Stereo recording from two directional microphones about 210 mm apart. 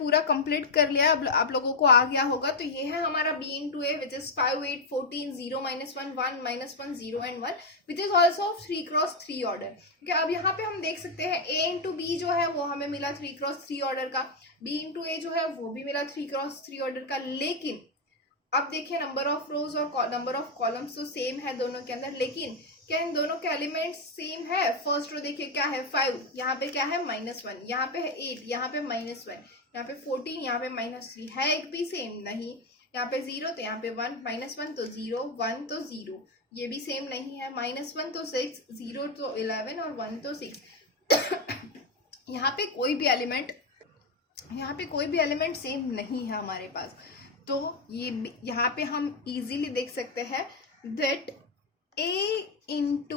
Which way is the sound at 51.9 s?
50° left (ahead or behind).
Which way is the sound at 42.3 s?
50° left (ahead or behind).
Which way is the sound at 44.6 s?
50° left (ahead or behind).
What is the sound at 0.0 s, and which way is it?
A woman's voice, 50° left (ahead or behind).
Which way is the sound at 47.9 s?
50° left (ahead or behind).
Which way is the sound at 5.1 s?
50° left (ahead or behind).